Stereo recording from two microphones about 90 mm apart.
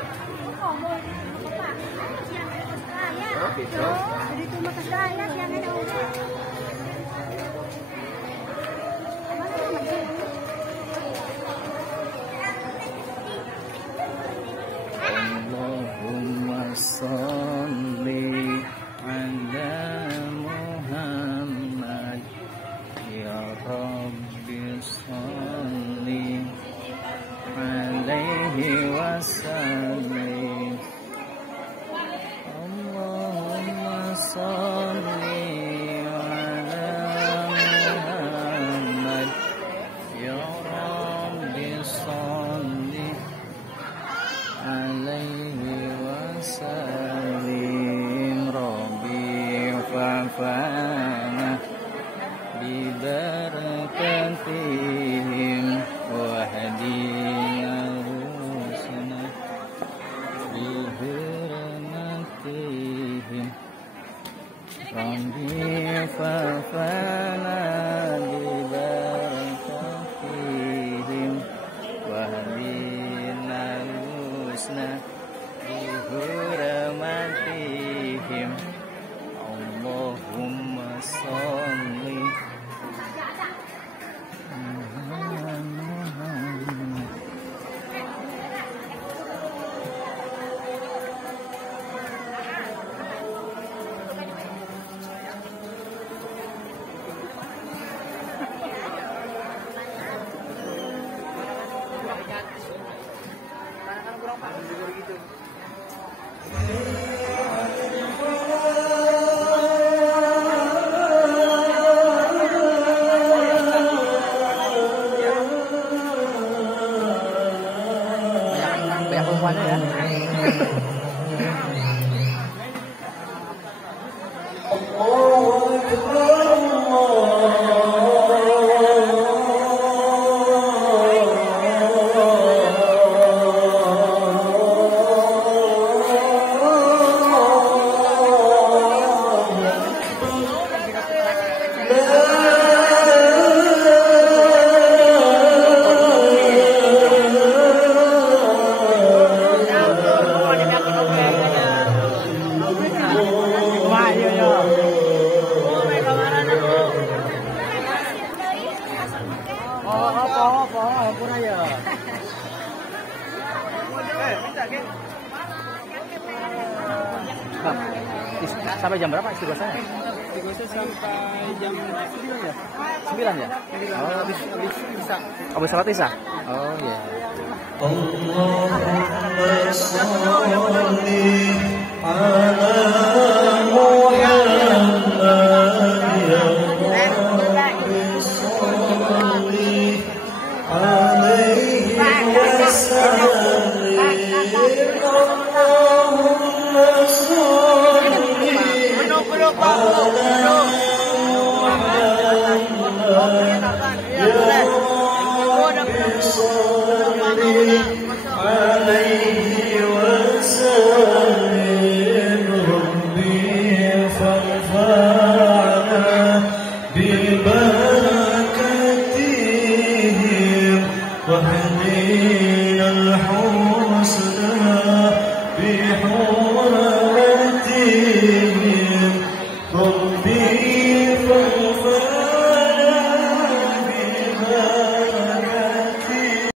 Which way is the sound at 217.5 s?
Centre (ahead or behind).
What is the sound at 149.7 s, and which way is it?
Chant, 5° right (ahead or behind).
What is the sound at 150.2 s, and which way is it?
Chant, 20° right (ahead or behind).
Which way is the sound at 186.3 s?
5° left (ahead or behind).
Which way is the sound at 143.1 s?
10° left (ahead or behind).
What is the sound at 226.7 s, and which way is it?
Music, 20° left (ahead or behind).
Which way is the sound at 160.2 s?
Centre (ahead or behind).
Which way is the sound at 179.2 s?
Centre (ahead or behind).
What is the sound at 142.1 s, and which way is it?
Chant, 5° left (ahead or behind).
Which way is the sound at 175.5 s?
25° right (ahead or behind).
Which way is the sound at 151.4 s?
40° right (ahead or behind).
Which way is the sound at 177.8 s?
15° left (ahead or behind).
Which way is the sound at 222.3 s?
Centre (ahead or behind).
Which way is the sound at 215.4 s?
20° left (ahead or behind).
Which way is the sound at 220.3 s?
Centre (ahead or behind).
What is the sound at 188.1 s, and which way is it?
Music, 20° right (ahead or behind).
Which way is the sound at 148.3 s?
15° right (ahead or behind).